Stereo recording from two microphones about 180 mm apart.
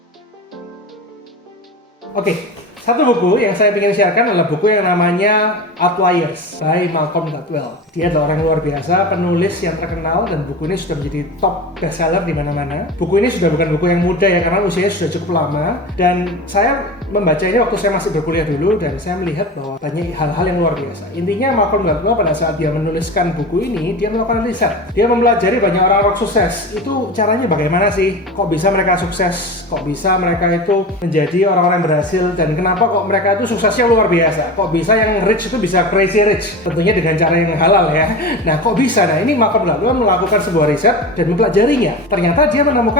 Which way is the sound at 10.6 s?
55° left (ahead or behind).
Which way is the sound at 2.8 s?
55° left (ahead or behind).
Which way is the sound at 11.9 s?
55° left (ahead or behind).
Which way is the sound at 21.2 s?
65° left (ahead or behind).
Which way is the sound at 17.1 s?
60° left (ahead or behind).